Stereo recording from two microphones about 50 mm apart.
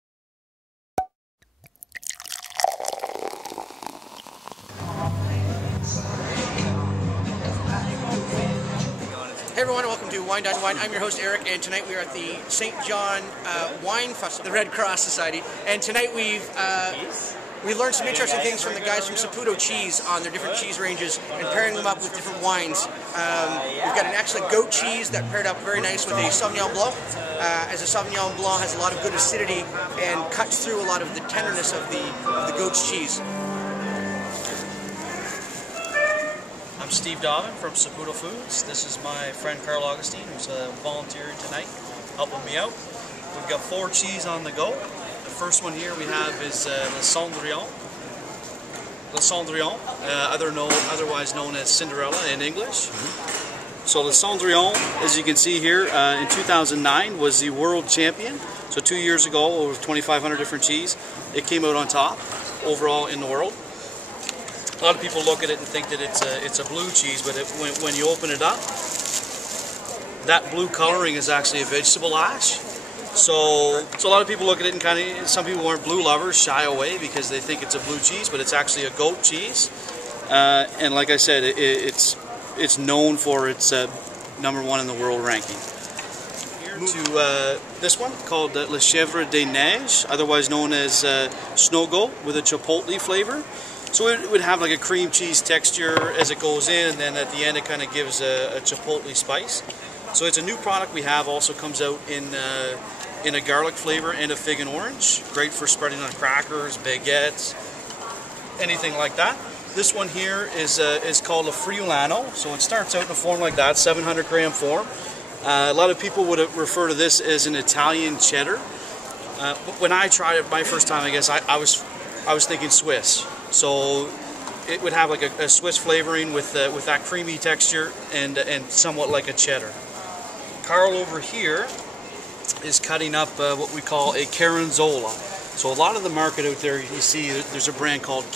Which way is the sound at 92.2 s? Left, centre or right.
Centre.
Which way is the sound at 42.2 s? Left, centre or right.
Centre.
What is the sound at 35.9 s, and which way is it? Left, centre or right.
Music, left.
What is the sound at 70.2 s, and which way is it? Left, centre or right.
Speech, centre.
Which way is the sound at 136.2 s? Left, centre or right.
Centre.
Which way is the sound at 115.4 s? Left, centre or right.
Centre.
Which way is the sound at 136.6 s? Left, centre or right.
Centre.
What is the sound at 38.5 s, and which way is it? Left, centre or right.
Speech, centre.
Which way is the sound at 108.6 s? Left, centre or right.
Centre.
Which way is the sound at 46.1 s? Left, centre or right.
Centre.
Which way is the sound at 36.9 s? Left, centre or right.
Centre.